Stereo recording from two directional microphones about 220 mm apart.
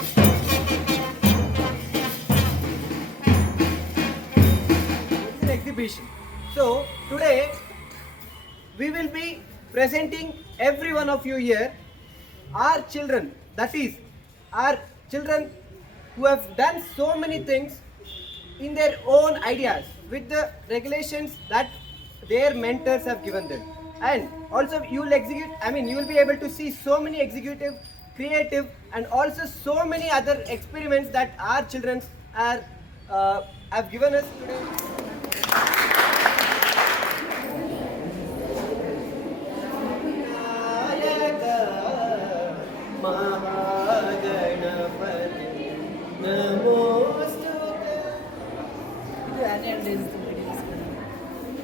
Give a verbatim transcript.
It's an exhibition. So today we will be presenting every one of you here our children, that is our children who have done so many things in their own ideas with the regulations that their mentors have given them. And also you will execute, I mean you will be able to see so many executive, creative and also so many other experiments that our children are, uh, have given us today. Namo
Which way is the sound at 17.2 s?
Centre (ahead or behind).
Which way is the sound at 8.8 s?
Centre (ahead or behind).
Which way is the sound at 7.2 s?
Centre (ahead or behind).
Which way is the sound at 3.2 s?
40° left (ahead or behind).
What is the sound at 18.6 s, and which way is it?
A man's voice, centre (ahead or behind).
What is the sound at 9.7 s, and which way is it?
A man's voice, centre (ahead or behind).